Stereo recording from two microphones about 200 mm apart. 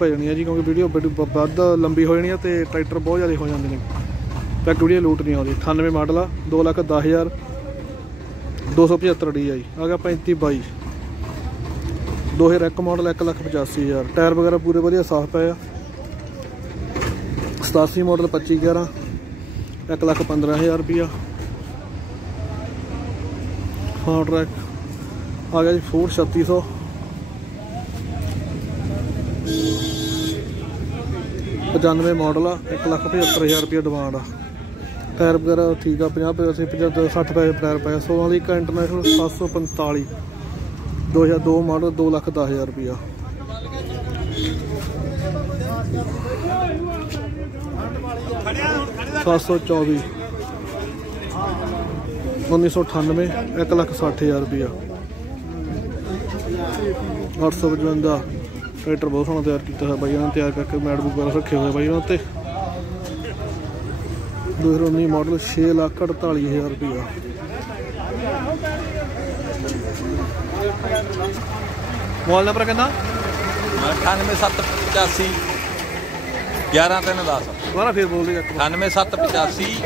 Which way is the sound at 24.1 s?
10° right (ahead or behind).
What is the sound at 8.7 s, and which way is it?
Speech, 10° right (ahead or behind).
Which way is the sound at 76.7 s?
Centre (ahead or behind).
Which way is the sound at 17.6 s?
15° right (ahead or behind).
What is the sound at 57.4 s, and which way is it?
Speech, 10° right (ahead or behind).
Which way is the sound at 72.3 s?
5° right (ahead or behind).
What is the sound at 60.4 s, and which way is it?
Speech, 5° right (ahead or behind).